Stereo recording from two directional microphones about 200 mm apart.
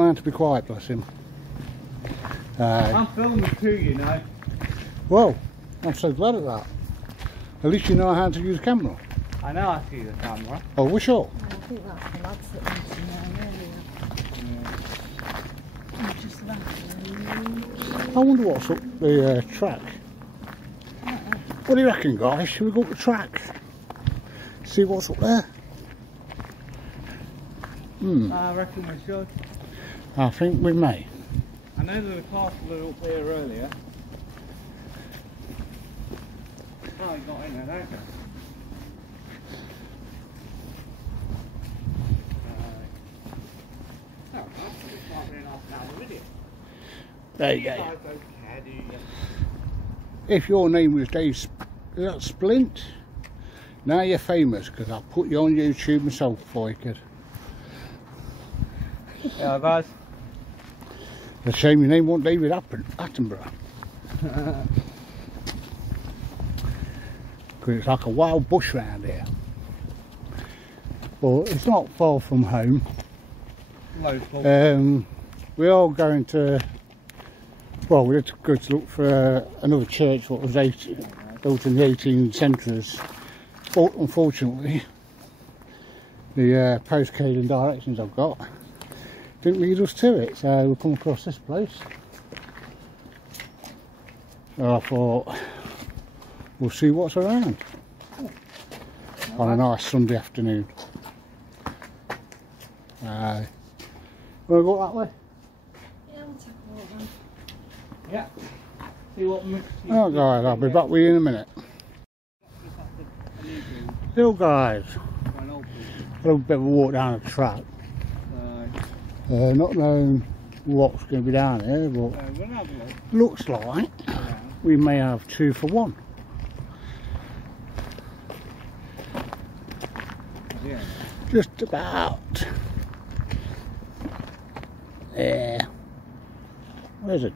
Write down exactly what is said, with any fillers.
Trying to be quiet, bless him. Uh, I'm filming too, you know. Well, I'm so glad of that. At least you know how to use a camera. I know how to use a camera. Oh, we sure? I think that's the lads that went in there earlier. Yeah. Just that. I wonder what's up the uh, track. Uh-uh. What do you reckon, guys? Should we go up the track? See what's up there? Hmm. I reckon we should. I think we may. I know there's a castle up there earlier. Oh, you got in there, don't you? Uh, no, it's not very nice now, is it? There you go. Care, do you? If your name was Dave Sp Splint, now you're famous because I'll put you on YouTube myself before you could. Yeah, guys. The shame your name wasn't David Attenborough. Because it's like a wild bush round here. But it's not far from home. Local. Um, we are going to, well, we had to go to look for uh, another church what was eight, built in the eighteenth centuries. But unfortunately, the uh, postcode and directions I've got didn't lead us to it, so we'll come across this place. So I thought we'll see what's around on a nice Sunday afternoon. Uh, wanna go that way? Yeah, we'll take a walk then. Yeah. See what mix you Oh guys, I'll be back with you in a minute. Still guys, a little bit of a walk down the track. Uh, not knowing what's going to be down here, but uh, we'll have a look. Looks like yeah. we may have two for one. Yeah. Just about there. Where's it?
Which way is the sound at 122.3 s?
50° left (ahead or behind).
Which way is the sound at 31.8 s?
60° left (ahead or behind).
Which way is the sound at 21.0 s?
5° right (ahead or behind).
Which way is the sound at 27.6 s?
5° right (ahead or behind).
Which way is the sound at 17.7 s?
20° right (ahead or behind).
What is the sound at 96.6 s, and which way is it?
Speech, centre (ahead or behind).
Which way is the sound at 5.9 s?
30° right (ahead or behind).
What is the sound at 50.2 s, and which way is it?
Speech, 5° right (ahead or behind).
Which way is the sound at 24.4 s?
20° right (ahead or behind).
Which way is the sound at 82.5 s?
15° right (ahead or behind).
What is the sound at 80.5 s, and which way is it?
Speech, 10° right (ahead or behind).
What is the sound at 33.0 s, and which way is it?
Speech, 40° left (ahead or behind).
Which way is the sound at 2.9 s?
60° left (ahead or behind).